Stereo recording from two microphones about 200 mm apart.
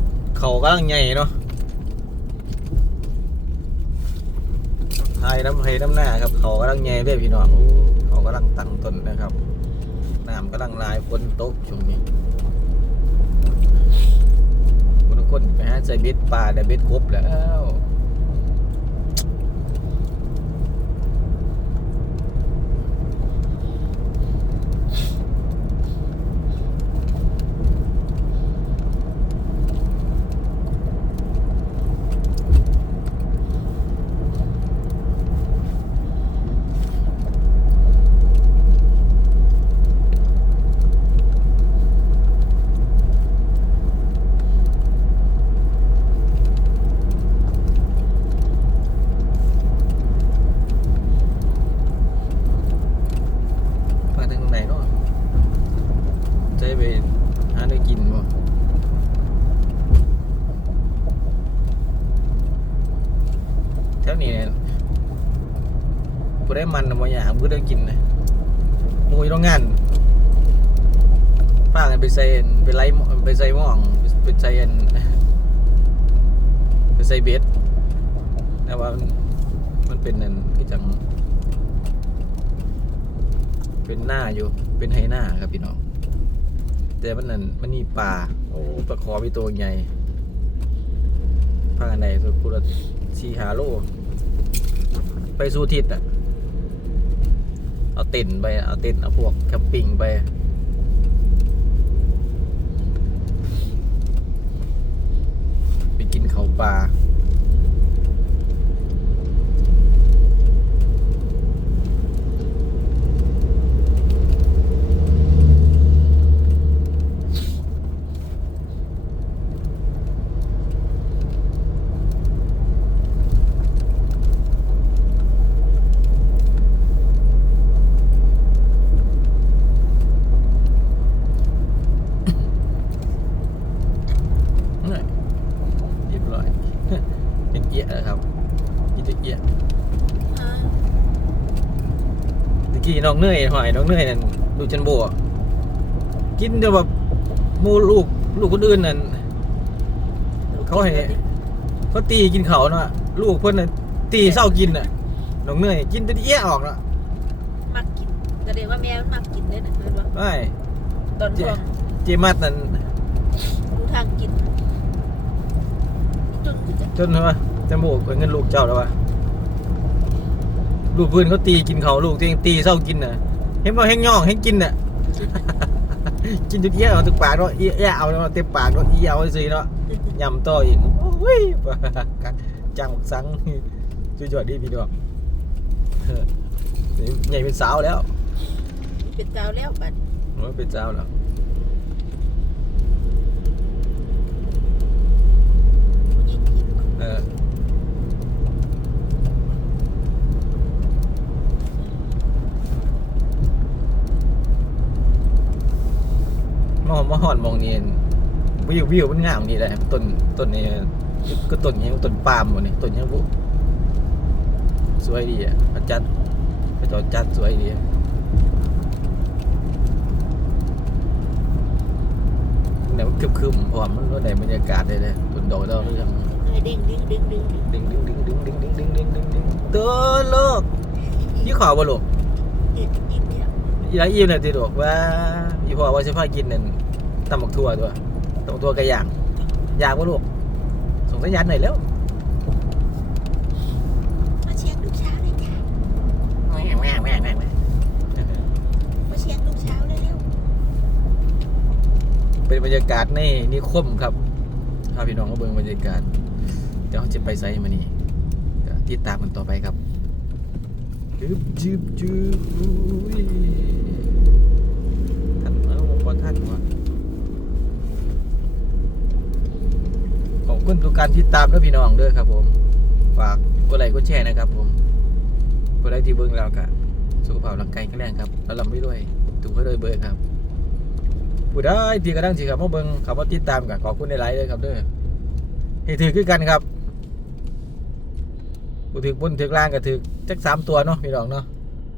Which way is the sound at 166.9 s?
15° left (ahead or behind).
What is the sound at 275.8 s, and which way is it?
Speech, 15° left (ahead or behind).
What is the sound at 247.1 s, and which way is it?
Vehicle, 15° left (ahead or behind).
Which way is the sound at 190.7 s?
10° left (ahead or behind).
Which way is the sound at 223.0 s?
15° left (ahead or behind).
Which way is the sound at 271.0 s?
15° left (ahead or behind).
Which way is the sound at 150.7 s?
15° left (ahead or behind).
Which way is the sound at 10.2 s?
15° left (ahead or behind).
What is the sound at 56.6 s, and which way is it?
Vehicle, 15° left (ahead or behind).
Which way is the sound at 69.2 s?
15° left (ahead or behind).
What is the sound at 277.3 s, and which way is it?
Speech, 15° left (ahead or behind).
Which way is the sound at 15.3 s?
15° left (ahead or behind).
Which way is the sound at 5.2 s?
15° left (ahead or behind).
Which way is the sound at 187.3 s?
15° left (ahead or behind).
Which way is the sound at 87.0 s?
15° left (ahead or behind).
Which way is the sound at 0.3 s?
5° left (ahead or behind).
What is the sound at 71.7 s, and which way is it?
Speech, 15° left (ahead or behind).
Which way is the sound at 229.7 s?
5° left (ahead or behind).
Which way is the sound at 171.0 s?
15° left (ahead or behind).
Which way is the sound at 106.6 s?
20° left (ahead or behind).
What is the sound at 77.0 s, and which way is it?
Speech, 15° left (ahead or behind).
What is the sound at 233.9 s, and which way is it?
Speech, 10° left (ahead or behind).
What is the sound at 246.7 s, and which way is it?
Vehicle, 15° left (ahead or behind).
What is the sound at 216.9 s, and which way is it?
Speech, 15° left (ahead or behind).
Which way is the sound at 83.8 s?
15° left (ahead or behind).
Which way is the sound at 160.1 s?
15° left (ahead or behind).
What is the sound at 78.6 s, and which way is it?
Speech, 15° left (ahead or behind).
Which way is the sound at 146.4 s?
15° left (ahead or behind).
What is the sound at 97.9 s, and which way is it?
Speech, 15° left (ahead or behind).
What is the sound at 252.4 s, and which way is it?
Speech, 15° left (ahead or behind).